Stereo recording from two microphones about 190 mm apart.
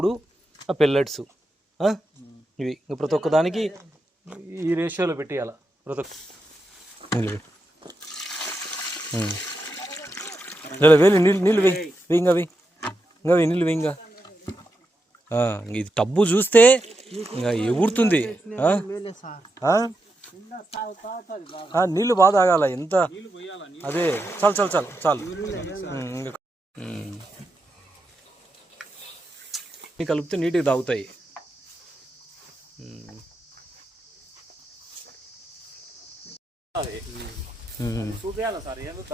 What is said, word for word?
ఇప్పుడు ఆ పెల్లెట్స్ ఇవి ఇంకా ప్రతి ఒక్క దానికి ఈ రేషియోలో పెట్టియాల ప్రతి ఒక్క వేలి నీళ్ళు నీళ్ళు వేయి వేయి ఇంకా వేయి ఇంకా వేయి నీళ్ళు వేయి ఇంకా ఇది టబ్బు చూస్తే ఇంకా ఎగురుతుంది నీళ్ళు బాగా తాగాల ఎంత అదే చాలు చాలు చాలు చాలు కలిపితే నీట్గా తాగుతాయి.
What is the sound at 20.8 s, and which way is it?
Speech, 45° left (ahead or behind).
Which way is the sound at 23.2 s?
80° left.